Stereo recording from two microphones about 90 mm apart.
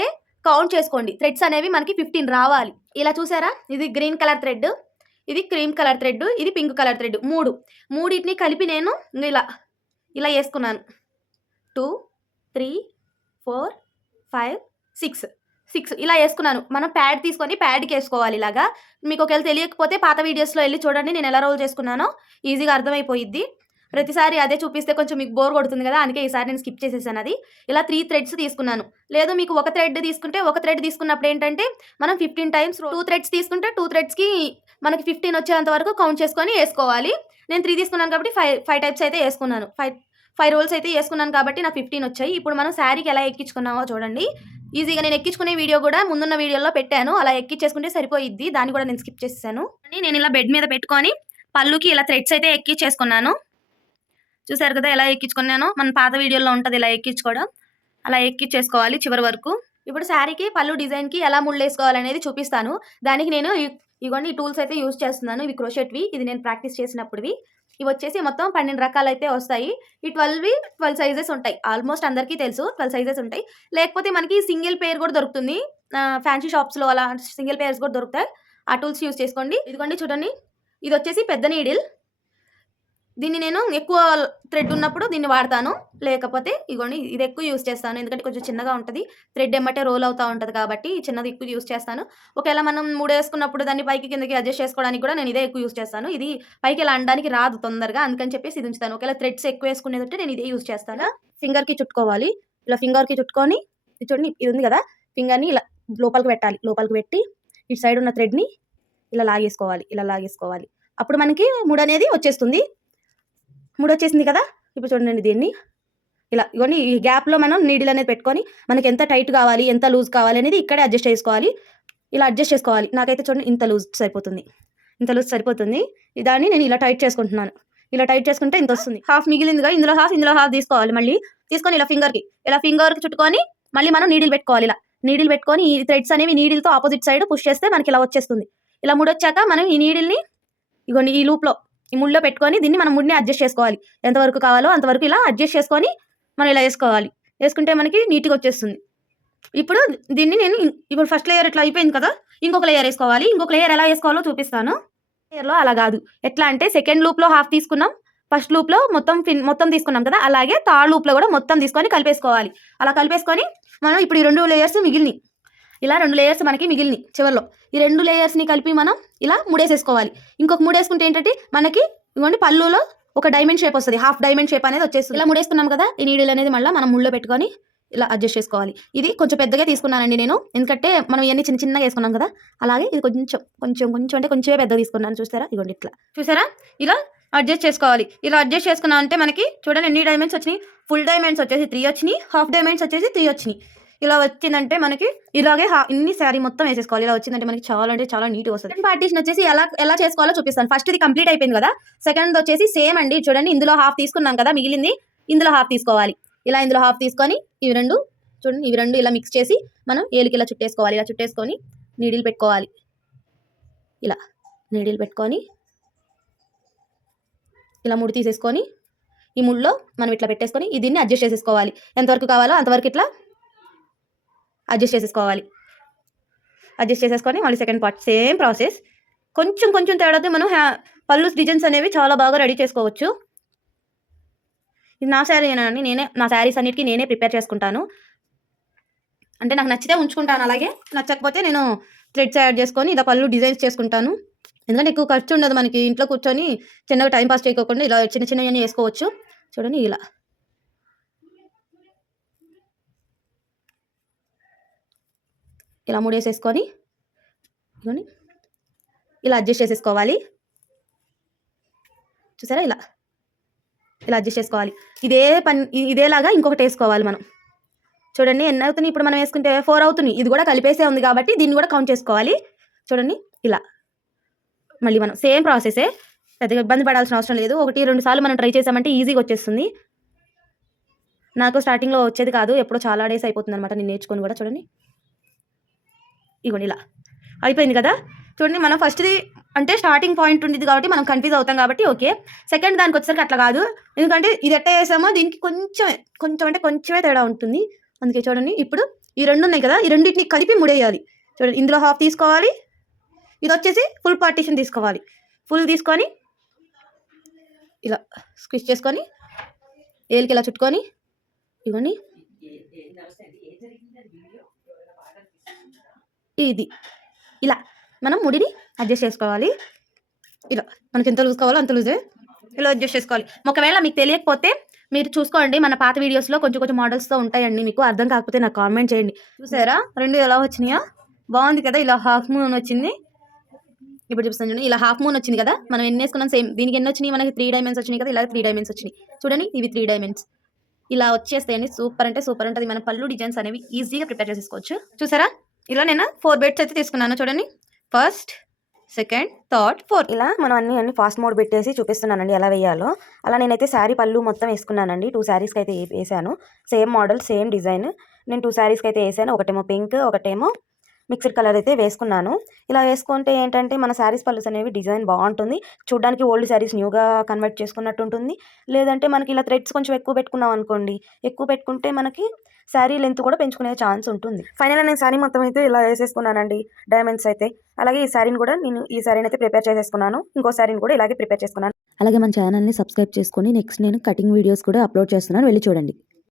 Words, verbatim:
Count చేసుకోండి. Threads అనేవి మనకి ఫిఫ్టీన్ రావాలి. ఇలా చూసారా, ఇది గ్రీన్ కలర్ థ్రెడ్, ఇది క్రీమ్ కలర్ థ్రెడ్, ఇది పింక్ కలర్ థ్రెడ్, మూడు మూడింటిని కలిపి నేను ఇలా ఇలా వేసుకున్నాను. Two three four five six six ఇలా వేసుకున్నాను. మనం ప్యాడ్ తీసుకొని ప్యాడ్కి వేసుకోవాలి. ఇలాగా మీకు ఒకవేళ తెలియకపోతే పాత వీడియోస్లో వెళ్ళి చూడండి, నేను ఎలా రోల్ చేసుకున్నానో ఈజీగా అర్థమైపోయిద్ది. ప్రతిసారి అదే చూపిస్తే కొంచెం మీకు బోర్ కొడుతుంది కదా, అందుకే ఈసారి నేను స్కిప్ చేసేసాను. అది ఇలా త్రీ థ్రెడ్స్ తీసుకున్నాను. లేదు మీకు ఒక థ్రెడ్ తీసుకుంటే ఒక థ్రెడ్ తీసుకున్నప్పుడు ఏంటంటే మనం ఫిఫ్టీన్ టైమ్స్ టూ థ్రెడ్స్ తీసుకుంటే టూ థ్రెడ్స్కి మనకి ఫిఫ్టీన్ వచ్చేంత వరకు కౌంట్ చేసుకొని వేసుకోవాలి. నేను త్రీ తీసుకున్నాను కాబట్టి ఫైవ్ ఫైవ్ టైప్స్ అయితే వేసుకున్నాను. ఫైవ్ ఫైవ్ రోల్స్ అయితే వేసుకున్నాను కాబట్టి నాకు ఫిఫ్టీన్ వచ్చాయి. ఇప్పుడు మనం శారీకి ఎలా ఎక్కించుకున్నామో చూడండి. ఈజీగా నేను ఎక్కించుకునే వీడియో కూడా ముందున్న వీడియోలో పెట్టాను. అలా ఎక్కించేసుకుంటే సరిపోయిద్ది. దాన్ని కూడా నేను స్కిప్ చేసేసాను. నేను ఇలా బెడ్ మీద పెట్టుకొని పళ్ళుకి ఇలా థ్రెడ్స్ అయితే ఎక్కించేసుకున్నాను. చూసారు కదా ఎలా ఎక్కించుకున్నానో, మన పాత వీడియోలో ఉంటుంది ఇలా ఎక్కించుకోవడం. అలా ఎక్కించేసుకోవాలి చివరి వరకు. ఇప్పుడు శారీకి పళ్ళు డిజైన్కి ఎలా ముళ్ళు వేసుకోవాలనేది చూపిస్తాను. దానికి నేను ఇవన్నీ టూల్స్ అయితే యూజ్ చేస్తున్నాను. ఇవి క్రోషెట్వి, ఇది నేను ప్రాక్టీస్ చేసినప్పుడువి. ఇవి వచ్చేసి మొత్తం పన్నెండు రకాలు అయితే వస్తాయి. ఈ ట్వెల్వ్వి ట్వెల్వ్ సైజెస్ ఉంటాయి. ఆల్మోస్ట్ అందరికీ తెలుసు ట్వెల్వ్ సైజెస్ ఉంటాయి. లేకపోతే మనకి సింగిల్ పేర్ కూడా దొరుకుతుంది ఫ్యాన్సీ షాప్స్లో, అలా సింగిల్ పేర్స్ కూడా దొరుకుతాయి. ఆ టూల్స్ యూజ్ చేసుకోండి. ఇదిగోండి చూడండి, ఇది వచ్చేసి పెద్ద నీడిల్. దీన్ని నేను ఎక్కువ థ్రెడ్ ఉన్నప్పుడు దీన్ని వాడతాను. లేకపోతే ఇగోండి ఇది ఎక్కువ యూజ్ చేస్తాను, ఎందుకంటే కొంచెం చిన్నగా ఉంటుంది. థ్రెడ్ ఎమ్మటే రోల్ అవుతూ ఉంటుంది కాబట్టి చిన్నది ఎక్కువ యూజ్ చేస్తాను. ఒకవేళ మనం మూడు వేసుకున్నప్పుడు దాన్ని పైకి కిందకి అడ్జస్ట్ చేసుకోవడానికి కూడా నేను ఇదే ఎక్కువ యూజ్ చేస్తాను. ఇది పైకి ఇలా అనడానికి రాదు తొందరగా, అందుకని చెప్పేసి ఇది ఉంచుతాను. ఒకవేళ థ్రెడ్స్ ఎక్కువ వేసుకునేది ఉంటే నేను ఇదే యూజ్ చేస్తాను. ఫింగర్కి చుట్టుకోవాలి. ఇలా ఫింగర్కి చుట్టుకొని చూడండి, ఇది ఉంది కదా, ఫింగర్ని ఇలా లోపలికి పెట్టాలి. లోపలికి పెట్టి ఇటు సైడ్ ఉన్న థ్రెడ్ని ఇలా లాగేసుకోవాలి. ఇలా లాగేసుకోవాలి. అప్పుడు మనకి మూడు అనేది వచ్చేస్తుంది. మూడు వచ్చేసింది కదా. ఇప్పుడు చూడండి దీన్ని ఇలా ఇవన్నీ ఈ గ్యాప్లో మనం నీడిల్ అనేది పెట్టుకొని మనకి ఎంత టైట్ కావాలి ఎంత లూజ్ కావాలి అనేది ఇక్కడే అడ్జస్ట్ చేసుకోవాలి. ఇలా అడ్జస్ట్ చేసుకోవాలి. నాకైతే చూడండి ఇంత లూజ్ సరిపోతుంది, ఇంత లూజ్ సరిపోతుంది. దాన్ని నేను ఇలా టైట్ చేసుకుంటున్నాను. ఇలా టైట్ చేసుకుంటే ఇంత వస్తుంది. హాఫ్ మిగిలిందిగా, ఇందులో హాఫ్ ఇందులో హాఫ్ తీసుకోవాలి. మళ్ళీ తీసుకొని ఇలా ఫింగర్కి ఇలా ఫింగర్కి చుట్టుకొని మళ్ళీ మనం నీడిల్ పెట్టుకోవాలి. ఇలా నీడిల్ పెట్టుకొని ఈ థ్రెడ్స్ అనేవి నీడిల్తో ఆపోజిట్ సైడ్ పుష్ చేస్తే మనకి ఇలా వచ్చేస్తుంది. ఇలా ముడి వచ్చాక మనం ఈ నీడిల్ని ఇగోండి ఈ లూప్లో ఈ ముళ్ళో పెట్టుకొని దీన్ని మనం ముడిని అడ్జస్ట్ చేసుకోవాలి. ఎంతవరకు కావాలో అంతవరకు ఇలా అడ్జస్ట్ చేసుకొని మనం ఇలా వేసుకోవాలి. వేసుకుంటే మనకి నీట్గా వచ్చేస్తుంది. ఇప్పుడు దీన్ని నేను ఇప్పుడు ఫస్ట్ లేయర్ ఇట్లా అయిపోయింది కదా, ఇంకొక లేయర్ వేసుకోవాలి. ఇంకొక లేయర్ ఎలా వేసుకోవాలో చూపిస్తాను. లేయర్లో అలా కాదు, ఎట్లా అంటే సెకండ్ లూప్లో హాఫ్ తీసుకున్నాం, ఫస్ట్ లూప్లో మొత్తం ఫిన్ మొత్తం తీసుకున్నాం కదా, అలాగే థర్డ్ లూప్లో కూడా మొత్తం తీసుకొని కలిపేసుకోవాలి. అలా కలిపేసుకొని మనం ఇప్పుడు ఈ రెండు లేయర్స్ మిగిలినాయి. ఇలా రెండు లేయర్స్ మనకి మిగిలినాయి. చివరిలో ఈ రెండు లేయర్స్ని కలిపి మనం ఇలా మూడేసేసుకోవాలి. ఇంకొక మూడేసుకుంటే ఏంటంటే మనకి ఇవ్వండి పళ్ళులో ఒక డైమండ్ షేప్ వస్తుంది, హాఫ్ డైమండ్ షేప్ అనేది వచ్చేస్తుంది. ఇలా మూడేసుకున్నాం కదా, ఈ నీడిల్ అనేది మళ్ళీ మనం ముళ్ళో పెట్టుకొని ఇలా అడ్జస్ట్ చేసుకోవాలి. ఇది కొంచెం పెద్దగా తీసుకున్నానండి నేను, ఎందుకంటే మనం ఇవన్నీ చిన్న చిన్నగా వేసుకున్నాం కదా, అలాగే ఇది కొంచెం కొంచెం కొంచెం అంటే కొంచెమే పెద్దగా తీసుకున్నాను. చూసారా, ఇవ్వండి ఇట్లా చూసారా, ఇలా అడ్జస్ట్ చేసుకోవాలి. ఇలా అడ్జస్ట్ చేసుకున్నాం అంటే మనకి చూడండి ఎన్ని డైమండ్స్ వచ్చినాయి. ఫుల్ డైమండ్స్ వచ్చేసి త్రీ వచ్చినాయి, హాఫ్ డైమండ్స్ వచ్చేసి త్రీ వచ్చినాయి. ఇలా వచ్చిందంటే మనకి ఇలాగే ఇన్ని శారీ మొత్తం వేసేసుకోవాలి. ఇలా వచ్చిందంటే మనకి చాలా అంటే చాలా నీట్గా వస్తుంది. సెకండ్ పార్టీషన్ వచ్చేసి ఎలా ఎలా చేసుకోవాలో చూపిస్తాను. ఫస్ట్ ఇది కంప్లీట్ అయిపోయింది కదా, సెకండ్ వచ్చేసి సేమ్ అండి. చూడండి ఇందులో హాఫ్ తీసుకున్నాం కదా, మిగిలింది ఇందులో హాఫ్ తీసుకోవాలి. ఇలా ఇందులో హాఫ్ తీసుకొని ఇవి రెండు చూడండి ఇవి రెండు ఇలా మిక్స్ చేసి మనం ఏలికి ఇలా చుట్టేసుకోవాలి. ఇలా చుట్టేసుకొని నీడిల్ పెట్టుకోవాలి. ఇలా నీడిల్ పెట్టుకొని ఇలా ముడి తీసేసుకొని ఈ ముడిలో మనం ఇట్లా పెట్టేసుకొని దీన్ని అడ్జస్ట్ చేసేసుకోవాలి. ఎంతవరకు కావాలో అంతవరకు ఇట్లా అడ్జస్ట్ చేసేసుకోవాలి. అడ్జస్ట్ చేసేసుకొని మళ్ళీ సెకండ్ పార్ట్ సేమ్ ప్రాసెస్. కొంచెం కొంచెం తేడాతో మనం హ్యా పళ్ళు డిజైన్స్ అనేవి చాలా బాగా రెడీ చేసుకోవచ్చు. ఇది నా శారీ అని నేనే నా శారీస్ అన్నిటికీ నేనే ప్రిపేర్ చేసుకుంటాను. అంటే నాకు నచ్చితే ఉంచుకుంటాను, అలాగే నచ్చకపోతే నేను థ్రెడ్స్ యాడ్ చేసుకొని ఇలా పళ్ళు డిజైన్స్ చేసుకుంటాను. ఎందుకంటే ఎక్కువ ఖర్చు ఉండదు మనకి. ఇంట్లో కూర్చొని చిన్నగా టైం పాస్ చేయకోకుండా ఇలా చిన్న చిన్నవన్నీ వేసుకోవచ్చు. చూడండి ఇలా ఇలా ముడేసేసుకొని ఇలా అడ్జస్ట్ చేసేసుకోవాలి. చూసారా ఇలా ఇలా అడ్జస్ట్ చేసుకోవాలి. ఇదే పని ఇదేలాగా ఇంకొకటి వేసుకోవాలి మనం. చూడండి ఎన్ని అవుతున్నాయి ఇప్పుడు మనం వేసుకుంటే ఫోర్ అవుతున్నాయి. ఇది కూడా కలిపేసే ఉంది కాబట్టి దీన్ని కూడా కౌంట్ చేసుకోవాలి. చూడండి ఇలా మళ్ళీ మనం సేమ్ ప్రాసెసే, పెద్దగా ఇబ్బంది పడాల్సిన అవసరం లేదు. ఒకటి రెండు సార్లు మనం ట్రై చేసామంటే ఈజీగా వచ్చేస్తుంది. నాకు స్టార్టింగ్లో వచ్చేది కాదు, ఎప్పుడో చాలా డేస్ అయిపోతుంది అనమాట నేను నేర్చుకొని కూడా. చూడండి ఇగోండి ఇలా అయిపోయింది కదా. చూడండి మనం ఫస్ట్ది అంటే స్టార్టింగ్ పాయింట్ ఉండేది కాబట్టి మనం కన్ఫ్యూజ్ అవుతాం కాబట్టి ఓకే. సెకండ్ దానికి వచ్చేసరికి అట్లా కాదు, ఎందుకంటే ఇది ఎట్లా చేసామో దీనికి కొంచెం కొంచెం అంటే కొంచెమే తేడా ఉంటుంది. అందుకే చూడండి ఇప్పుడు ఈ రెండు ఉన్నాయి కదా, ఈ రెండింటిని కలిపి ముడేయాలి. చూడండి ఇందులో హాఫ్ తీసుకోవాలి, ఇది వచ్చేసి ఫుల్ పార్టీషన్ తీసుకోవాలి. ఫుల్ తీసుకొని ఇలా స్క్విచ్ చేసుకొని ఏలికి ఇలా చుట్టుకొని ఇవ్వండి. ఇది ఇలా మనం ముడిని అడ్జస్ట్ చేసుకోవాలి. ఇలా మనకి ఎంత లూజ్ కావాలో అంత లూజే ఇలా అడ్జస్ట్ చేసుకోవాలి. ఒకవేళ మీకు తెలియకపోతే మీరు చూసుకోండి, మన పాత వీడియోస్లో కొంచెం కొంచెం మోడల్స్తో ఉంటాయండి. మీకు అర్థం కాకపోతే నాకు కామెంట్ చేయండి. చూసారా రెండు ఎలా వచ్చినాయా? బాగుంది కదా. ఇలా హాఫ్ మూన్ వచ్చింది. ఇప్పుడు చూపిస్తాను చూడండి, ఇలా హాఫ్ మూన్ వచ్చింది కదా. మనం ఎన్ని వేసుకున్నాం సేమ్. దీనికి ఎన్ని వచ్చినాయి? మనకి త్రీ డైమండ్స్ వచ్చినాయి కదా. ఇలా త్రీ డైమండ్స్ వచ్చినాయి. చూడండి ఇవి త్రీ డైమండ్స్ ఇలా వచ్చేస్తాయండి. సూపర్ అంటే సూపర్ ఉంటుంది. మన పళ్ళు డిజైన్స్ అనేవి ఈజీగా ప్రిపేర్ చేసేసుకోవచ్చు. చూసారా ఇలా నేను ఫోర్ బెడ్స్ అయితే తీసుకున్నాను. చూడండి ఫస్ట్, సెకండ్, థర్డ్, ఫోర్త్ ఇలా మనం అన్ని అన్ని ఫాస్ట్ మోడ్ పెట్టేసి చూపిస్తున్నానండి ఎలా వేయాలో. అలా నేనైతే శారీ పళ్ళు మొత్తం వేసుకున్నానండి. టూ శారీస్కి అయితే వేసాను. సేమ్ మోడల్ సేమ్ డిజైన్ నేను టూ శారీస్కి అయితే వేసాను. ఒకటేమో పింక్, ఒకటేమో మిక్స్డ్ కలర్ అయితే వేసుకున్నాను. ఇలా వేసుకుంటే ఏంటంటే మన శారీస్ పళ్ళుస్ అనేవి డిజైన్ బాగుంటుంది. చూడడానికి ఓల్డ్ శారీస్ న్యూగా కన్వర్ట్ చేసుకున్నట్టు ఉంటుంది. లేదంటే మనకి ఇలా థ్రెడ్స్ కొంచెం ఎక్కువ పెట్టుకున్నాం అనుకోండి, ఎక్కువ పెట్టుకుంటే మనకి శారీ లెంత్ కూడా పెంచుకునే ఛాన్స్ ఉంటుంది. ఫైనల్గా నేను శారీ మొత్తం అయితే ఇలా వేసేసుకున్నానండి డైమండ్స్ అయితే. అలాగే ఈ శారీని కూడా నేను ఈ శారీని అయితే ప్రిపేర్ చేసేసుకున్నాను. ఇంకో శారీని కూడా ఇలాగే ప్రిపేర్ చేసుకున్నాను. అలాగే మన ఛానల్ని సబ్స్క్రైబ్ చేసుకొని నెక్స్ట్ నేను కటింగ్ వీడియోస్ కూడా అప్లోడ్ చేస్తున్నాను, వెళ్ళి చూడండి.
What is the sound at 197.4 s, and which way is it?
A woman's voice, 60° right (ahead or behind).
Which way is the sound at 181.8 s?
40° right (ahead or behind).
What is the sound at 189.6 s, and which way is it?
Speech, 15° right (ahead or behind).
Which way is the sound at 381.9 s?
45° left (ahead or behind).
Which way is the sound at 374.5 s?
30° left (ahead or behind).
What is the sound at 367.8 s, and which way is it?
A woman's voice, 5° left (ahead or behind).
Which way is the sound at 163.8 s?
35° right (ahead or behind).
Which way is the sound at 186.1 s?
15° right (ahead or behind).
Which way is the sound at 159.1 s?
20° right (ahead or behind).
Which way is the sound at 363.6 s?
25° left (ahead or behind).